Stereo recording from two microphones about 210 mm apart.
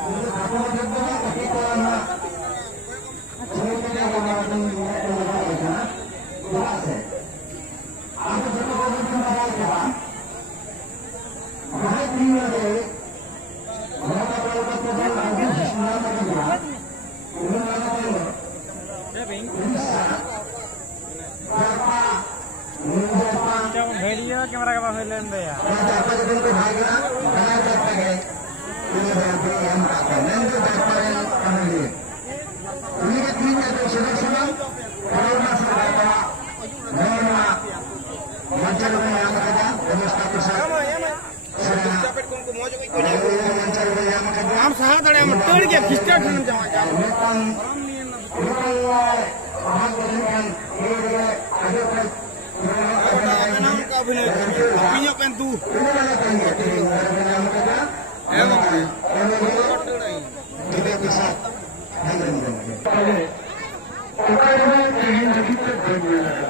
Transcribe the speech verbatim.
Camera का बाहर लेने दे यार जापा जब इनको भाग रहा कहाँ जापा गए ये है ये हम आता है नहीं तो जापा है कहाँ लिए उन्हीं के तीन जाते शुरू शुरू कोरोना से जाता नॉर्मा मंचल में यहाँ मकाजा व्यवस्था प्रसाद मंचल में यहाँ मकाजा हम सहा दड़े हम टोड़ के खिस्टा ठंड जमा जाओ लेकिन लेकिन हम लेकिन ये ये आगे पर punya pentu. Kita bisa.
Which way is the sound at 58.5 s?
55° left (ahead or behind).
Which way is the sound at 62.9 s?
50° left (ahead or behind).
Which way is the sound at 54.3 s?
55° left (ahead or behind).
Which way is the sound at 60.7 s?
40° left (ahead or behind).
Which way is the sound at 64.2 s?
55° left (ahead or behind).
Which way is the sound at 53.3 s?
30° right (ahead or behind).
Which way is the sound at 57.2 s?
55° left (ahead or behind).